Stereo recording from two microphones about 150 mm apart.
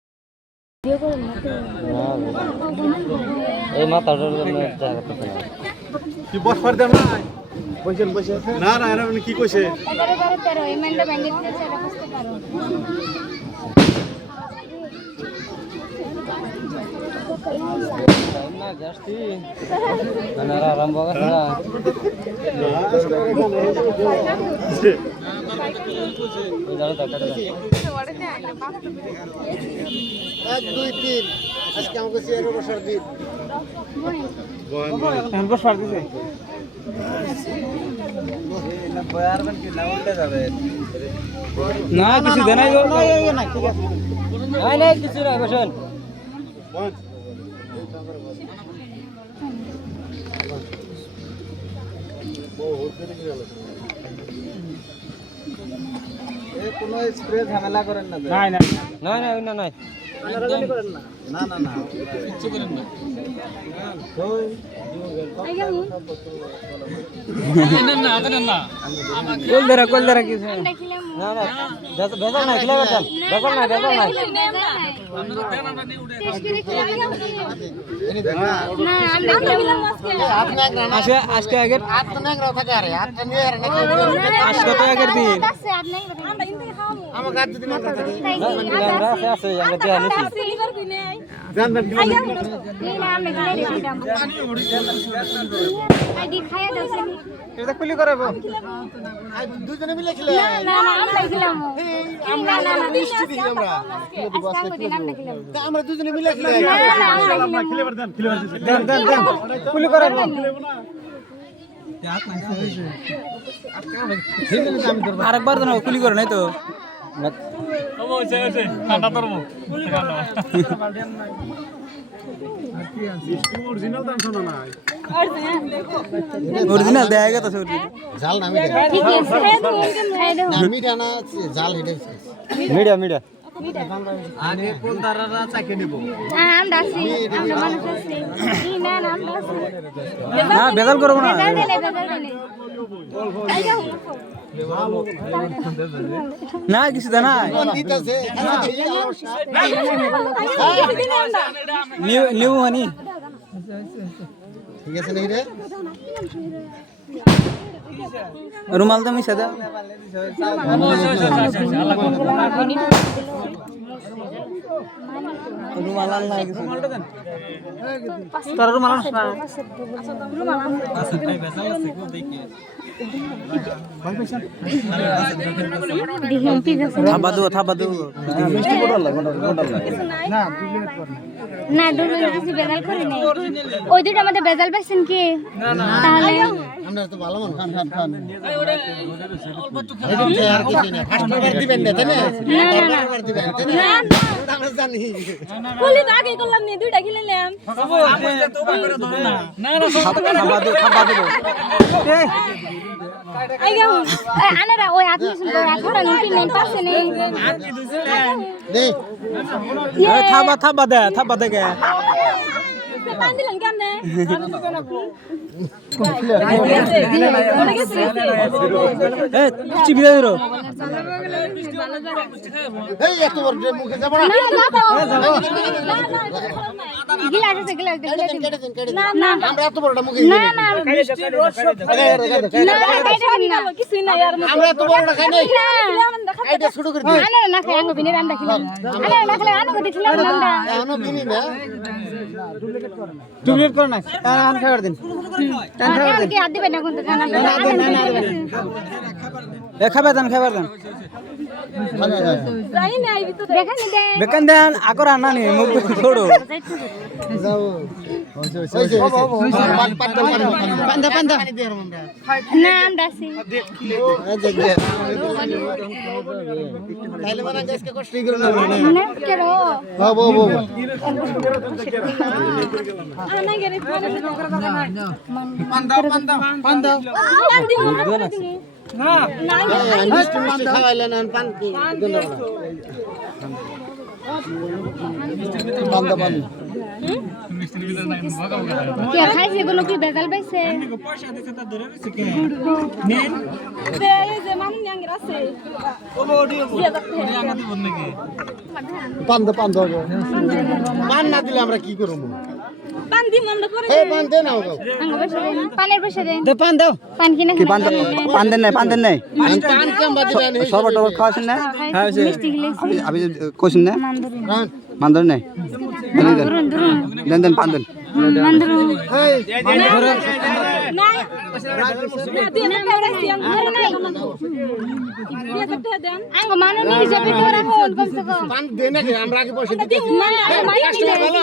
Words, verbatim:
এই মাথাটার জন্য জায়গা করতে না কি বস পার দেন না বসেন বসে না না এরা কি কইছে এবারে বারে তেরো এমএনটা ব্যাংকে দিতেছে এটা বুঝতে পারো না জাস্তি আনারা আরম্ভ করা না জানো তো কাটা এক দুই তিন আজকে আমাকে চেয়ারে বসার দিন বল বসার দিছে না বয়ারবেন কি না উল্টে যাবে না কিছু দেনাই গো না না ঠিক আছে নাই নাই কিছু না বসেন বল বহুত করে কি হলো এ কোনো স্প্রে ঝামেলা করেন না নাই নাই নাই নাই না নাই আনারানি করেন না না না না কিছু করেন না কই না না না না কোল ধরা কোল ধরা কিছু না না বেজাল বেজাল না খেলা করতেন বেজাল না বেজাল না আমরা দেনাটা নি উড়ে টেস্ট করে খেলা এনি দেখ না আমরা খেলা মাছ খেলা আপনি আজকে আজকে আগে আপনি না রাখা করে আপনি নিয়ে আর নাকি আজকে তো আগের দিন আছে আপনি আমরা ইন থেকে খাওয়াবো আমার গাছ দিন কথা থাকে আমরা আছে আছে আমরা দেয়া নিছি সিলভার দিনে আই জান জান নি না আমরা খেলা রে দিলাম পানি উড়ি আইডি খায়া দাও এটা খুলি করব আই দুজনে মিলে খেলা না না না আমরা খেলাম আমরা না না মিষ্টি দিই আমরা আমরা দুজনে মিলে খেলা আমরা খেলে দেন খেলে দেন দেন দেন খুলি করব হাত না হইছে আরেকবার দেন খুলি করে নাই তো ও হইছে হইছে ঠান্ডা ধরমু অরিজিনাল দাম শোনা না অরিজিনাল দেয়গা তো সরি জাল না মিডা ঠিক আছে না মিডা না জাল হেডে মিডা মিডা আরে কোন দারারা চাকে নিব হ্যাঁ আমরা আছি আমরা মানুষ আছি না না আমরা আছি না বেজাল করব না বেজাল দিলে বেজাল দিলে না কিছু দা না দিতেছে নিউ নিউ মানি ঠিক আছে নাই রে রুমাল তো মিশা দাও রুমাল আল্লাহ কিছু তোর রুমাল আনছ না রুমাল আনছ ভাই বেজাল আছে কো দেখি ভাই পয়সা দিহিম ঠিক আছে থাবা দাও থাবা দাও মিষ্টি বড় লাগে বড় লাগে না ডুপ্লিকেট কর না ডুপ্লিকেট কিছু বেজাল করি নাই ওই দুটো আমাদের বেজাল পাইছেন কি না না তাহলে আমরা তো ভালো মান খান খান খান অল্প একটু খেলা আর কিছু না ফার্স্ট বার দিবেন না তাই না বার দিবেন তাই না ওটা আমরা জানি বলি আগে করলাম নি দুইটা খেলাম তো করে ধরে না না না খাবা দাও খাবা দাও এ আইগা আনারা ওই আপনি শুনতো এখন কি নেই পাশে নেই আপনি দুসলেন দে এ থাবা থাবা দে থাবা দে গে টান দিলেন কেন না আমি তো কেন এ চিবি দে রো এই এত বড় মুখে যাব না না গিলাস আছে গিলাস দে না না আমরা এত বড়টা মুখে না না না কিছু না यार আমরা এত বড়টা খাই নাই এইটা শুরু করে দিই না না খাই আনো বিনি রান্না খিলাম আরে না খেলে আনো দিছিলাম রান্না আনো বিনি না ডুপ্লিকেট করে না ডুপ্লিকেট করে না আন খাবার দিন আন খাবার দিন কি হাত দিবেন না কোন খানা না না এ খাবার দেন খাবার দেন যাই না আইবি তো বেকান দেন বেকান দেন আগর আনা নি মুখ ছোড়ো যাও হইছে হইছে পাঁচটা পাঁচটা পাঁচটা নাম দাসি দেখ দেখ তাইলে মানে আজকে কষ্ট করে না না কেন বাবা বাবা আনা গরে পাঁচটা পাঁচটা পাঁচটা না না মিষ্টি মিষ্টি খাওয়াইলেন পান কি বান্দা পান মিষ্টি ভিতর নাই ভাগা ভাগা কি খাইছে গুলো কি বেজাল পাইছে আমি কো পয়সা দিতে তা ধরে রইছে কে নেন তে এই যে মান নিয়াঙ্গের আছে ও বডি বডি আঙ্গা দিব নাকি পান্দা পান্দা মান না দিলে আমরা কি করব পান দি মন করে এই পান দে নাও আঙ্গা পয়সা দেন পানের পয়সা দেন দে পান দাও পান কিনা কি পান পান দেন নাই পান দেন নাই পান কেম বাদিবেন সব টক খাওয়াছেন না খাওয়াছে আমি আমি কইছেন না মানদর নাই দেন দেন পান দেন মানদর এই মানদর না না দেন পেরাইছি আঙ্গা নাই দিয়া কত দেন আঙ্গা মানে নি জবি তোরা কোন কম সে কম পান দেন না আমরা আগে পয়সা দিতে না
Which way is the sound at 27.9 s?
5° left (ahead or behind).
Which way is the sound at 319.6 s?
60° left (ahead or behind).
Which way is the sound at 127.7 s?
40° left (ahead or behind).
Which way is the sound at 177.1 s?
25° right (ahead or behind).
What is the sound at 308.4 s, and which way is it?
Speech, 10° right (ahead or behind).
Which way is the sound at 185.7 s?
45° left (ahead or behind).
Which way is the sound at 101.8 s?
50° left (ahead or behind).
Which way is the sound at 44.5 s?
25° left (ahead or behind).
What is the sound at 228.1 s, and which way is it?
Speech, 30° left (ahead or behind).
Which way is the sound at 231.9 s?
30° left (ahead or behind).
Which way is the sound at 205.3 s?
25° left (ahead or behind).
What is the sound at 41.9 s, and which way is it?
A man's voice, 45° left (ahead or behind).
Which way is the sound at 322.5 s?
40° left (ahead or behind).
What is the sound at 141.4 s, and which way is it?
Speech, 15° left (ahead or behind).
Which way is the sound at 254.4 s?
20° right (ahead or behind).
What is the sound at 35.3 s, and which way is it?
A man's voice, 45° left (ahead or behind).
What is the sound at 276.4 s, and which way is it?
A man's voice, 45° left (ahead or behind).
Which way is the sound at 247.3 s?
30° left (ahead or behind).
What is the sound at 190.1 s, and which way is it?
Speech, 40° left (ahead or behind).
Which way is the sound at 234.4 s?
45° left (ahead or behind).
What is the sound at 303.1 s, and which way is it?
Speech, 45° left (ahead or behind).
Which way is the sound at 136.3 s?
20° left (ahead or behind).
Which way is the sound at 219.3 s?
50° right (ahead or behind).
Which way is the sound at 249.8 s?
25° right (ahead or behind).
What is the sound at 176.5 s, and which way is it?
Speech, centre (ahead or behind).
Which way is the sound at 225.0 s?
30° left (ahead or behind).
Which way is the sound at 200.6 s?
40° right (ahead or behind).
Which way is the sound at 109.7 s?
20° left (ahead or behind).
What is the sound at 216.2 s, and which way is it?
Speech, 10° left (ahead or behind).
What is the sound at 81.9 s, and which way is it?
Speech, 30° left (ahead or behind).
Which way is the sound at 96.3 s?
15° left (ahead or behind).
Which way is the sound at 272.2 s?
35° right (ahead or behind).